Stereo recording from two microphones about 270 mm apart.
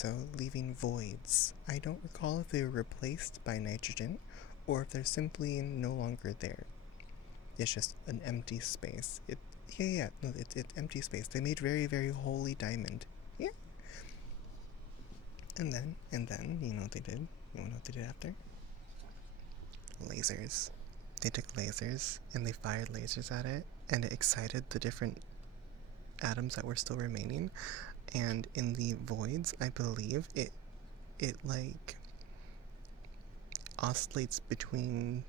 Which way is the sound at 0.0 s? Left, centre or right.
Left.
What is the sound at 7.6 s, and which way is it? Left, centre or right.
Speech, left.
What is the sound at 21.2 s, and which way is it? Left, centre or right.
Speech, right.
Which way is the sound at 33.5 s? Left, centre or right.
Right.